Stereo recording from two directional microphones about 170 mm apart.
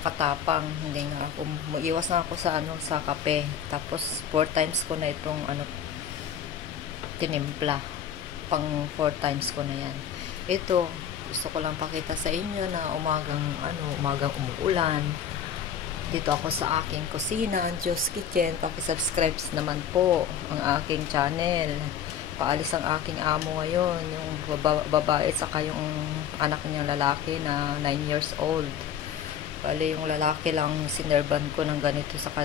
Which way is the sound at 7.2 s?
35° right (ahead or behind).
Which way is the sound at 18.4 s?
45° right (ahead or behind).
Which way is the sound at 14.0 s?
30° right (ahead or behind).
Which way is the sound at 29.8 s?
40° right (ahead or behind).